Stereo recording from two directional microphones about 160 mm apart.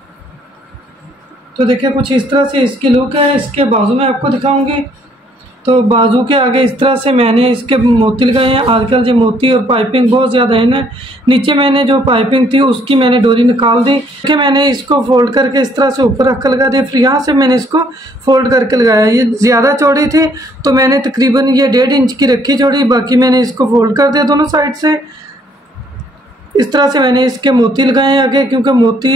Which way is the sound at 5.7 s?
35° right (ahead or behind).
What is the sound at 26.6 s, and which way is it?
Speech, 25° right (ahead or behind).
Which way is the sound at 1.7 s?
30° right (ahead or behind).